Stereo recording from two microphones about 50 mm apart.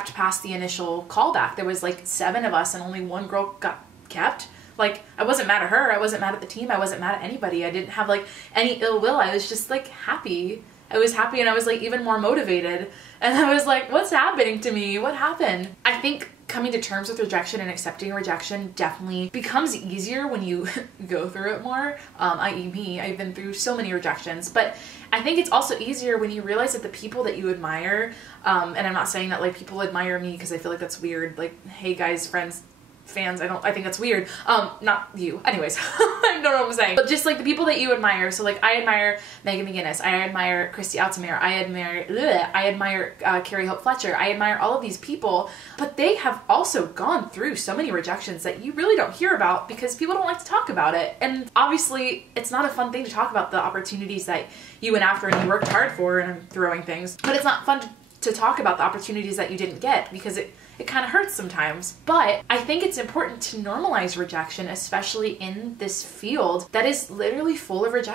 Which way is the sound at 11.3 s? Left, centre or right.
Centre.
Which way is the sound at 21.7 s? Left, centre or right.
Centre.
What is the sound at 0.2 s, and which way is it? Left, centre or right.
Speech, centre.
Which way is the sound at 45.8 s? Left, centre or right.
Centre.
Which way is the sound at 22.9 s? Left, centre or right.
Centre.